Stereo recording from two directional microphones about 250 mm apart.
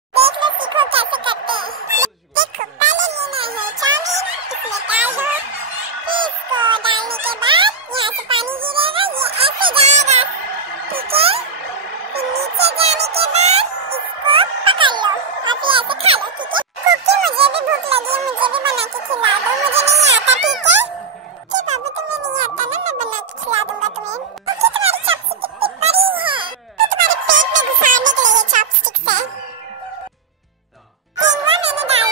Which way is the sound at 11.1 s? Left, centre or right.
Right.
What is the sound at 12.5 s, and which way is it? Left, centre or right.
Music, right.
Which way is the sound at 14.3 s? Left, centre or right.
Right.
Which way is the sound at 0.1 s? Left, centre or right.
Right.